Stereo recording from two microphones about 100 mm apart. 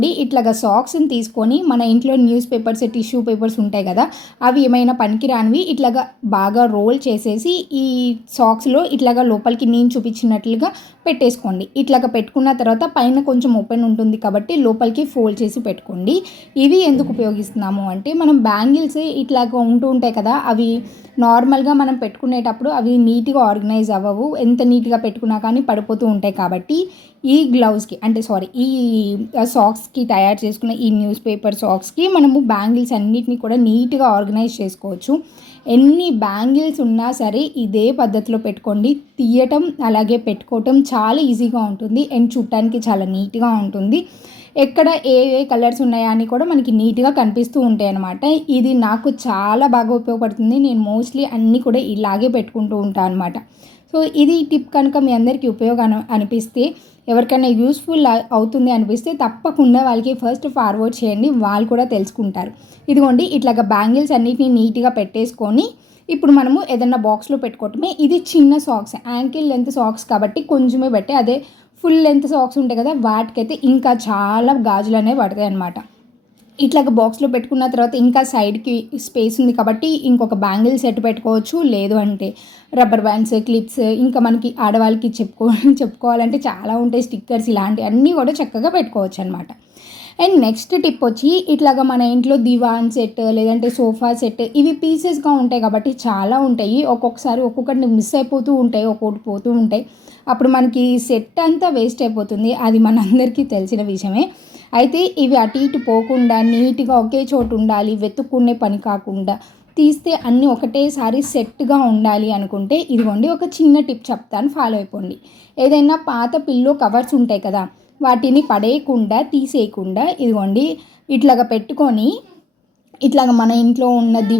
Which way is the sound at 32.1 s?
45° left (ahead or behind).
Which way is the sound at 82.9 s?
40° left (ahead or behind).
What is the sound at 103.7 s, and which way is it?
A woman's voice, 45° left (ahead or behind).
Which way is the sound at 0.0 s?
45° left (ahead or behind).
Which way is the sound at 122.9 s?
35° left (ahead or behind).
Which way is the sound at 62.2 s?
40° left (ahead or behind).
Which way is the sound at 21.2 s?
40° left (ahead or behind).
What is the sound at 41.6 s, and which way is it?
A woman's voice, 45° left (ahead or behind).